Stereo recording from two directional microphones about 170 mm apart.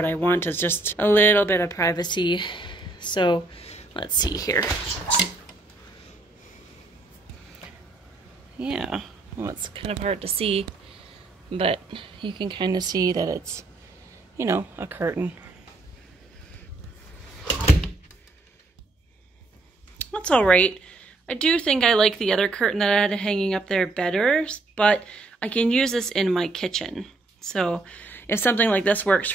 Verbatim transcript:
What I want is just a little bit of privacy. So let's see here. Yeah, well, it's kind of hard to see, but you can kind of see that it's, you know, a curtain. That's all right. I do think I like the other curtain that I had hanging up there better, but I can use this in my kitchen. So if something like this works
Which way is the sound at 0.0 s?
10° left (ahead or behind).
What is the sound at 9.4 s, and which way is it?
Speech, 20° right (ahead or behind).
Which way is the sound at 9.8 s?
35° right (ahead or behind).